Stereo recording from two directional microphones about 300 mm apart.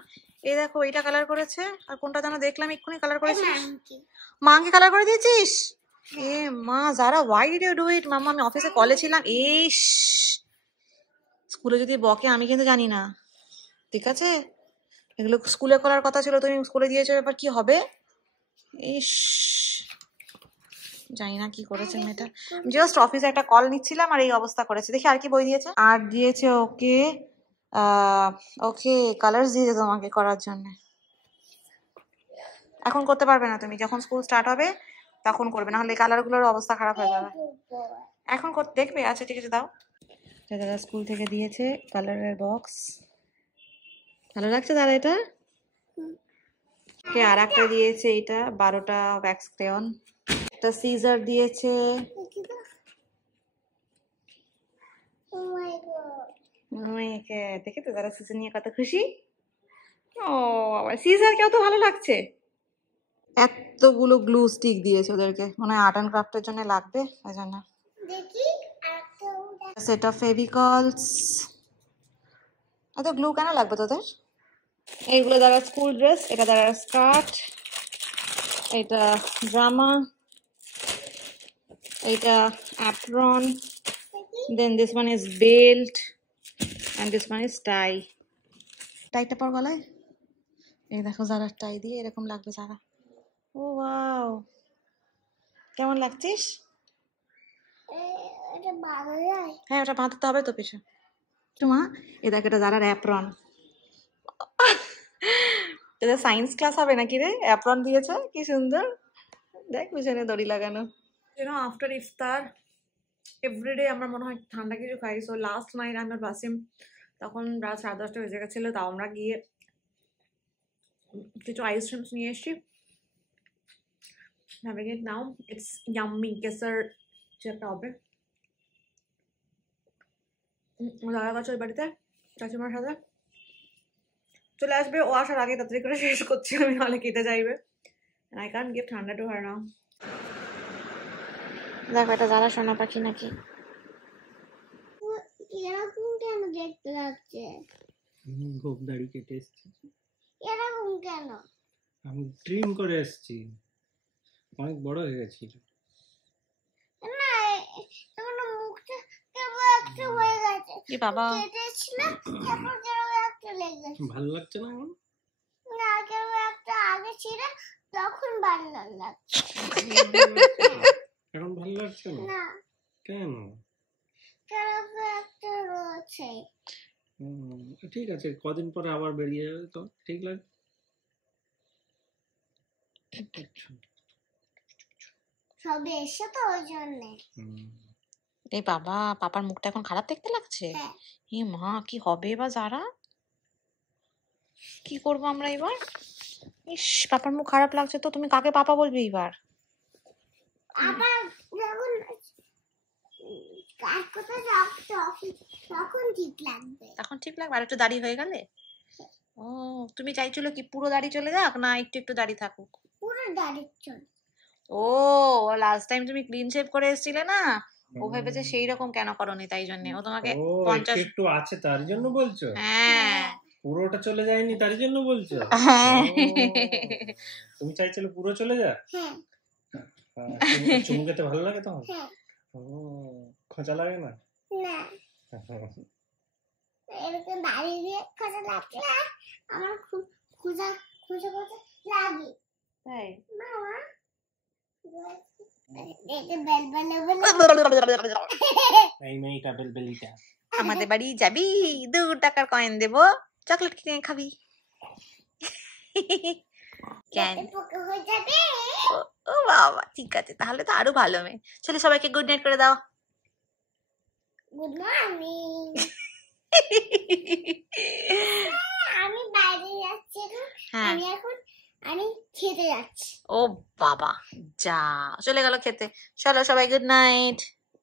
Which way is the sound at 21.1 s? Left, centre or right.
Centre.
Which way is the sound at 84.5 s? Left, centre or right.
Centre.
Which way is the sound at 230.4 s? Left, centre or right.
Centre.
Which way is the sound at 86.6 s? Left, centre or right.
Centre.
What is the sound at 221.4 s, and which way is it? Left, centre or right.
Speech, right.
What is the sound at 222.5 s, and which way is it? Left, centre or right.
Speech, centre.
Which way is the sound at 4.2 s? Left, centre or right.
Centre.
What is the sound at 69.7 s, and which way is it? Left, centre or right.
A woman's voice, centre.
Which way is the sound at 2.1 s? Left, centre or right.
Centre.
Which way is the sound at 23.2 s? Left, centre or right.
Centre.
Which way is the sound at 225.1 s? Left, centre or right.
Centre.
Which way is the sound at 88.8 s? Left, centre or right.
Centre.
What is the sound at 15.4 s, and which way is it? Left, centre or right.
A woman's voice, centre.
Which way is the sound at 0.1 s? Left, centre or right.
Centre.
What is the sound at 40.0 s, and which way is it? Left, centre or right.
Speech, centre.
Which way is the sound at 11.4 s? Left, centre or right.
Centre.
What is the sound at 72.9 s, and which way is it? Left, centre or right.
A woman's voice, centre.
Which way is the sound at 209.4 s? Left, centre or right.
Centre.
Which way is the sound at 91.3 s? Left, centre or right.
Centre.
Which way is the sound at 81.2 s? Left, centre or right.
Centre.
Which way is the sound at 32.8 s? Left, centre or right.
Centre.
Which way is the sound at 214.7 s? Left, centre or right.
Centre.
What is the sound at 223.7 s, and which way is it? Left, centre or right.
Speech, right.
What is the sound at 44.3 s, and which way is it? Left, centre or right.
Speech, centre.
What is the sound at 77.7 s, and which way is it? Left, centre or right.
Crumpling, centre.